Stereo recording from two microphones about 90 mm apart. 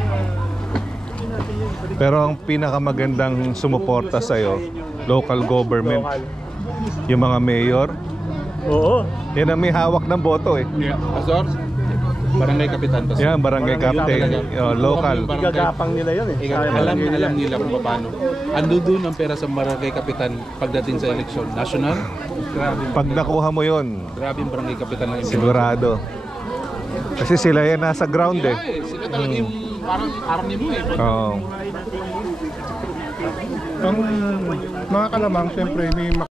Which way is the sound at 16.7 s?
5° left (ahead or behind).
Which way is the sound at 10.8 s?
Centre (ahead or behind).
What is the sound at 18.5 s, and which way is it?
Speech, centre (ahead or behind).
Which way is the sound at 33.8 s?
10° left (ahead or behind).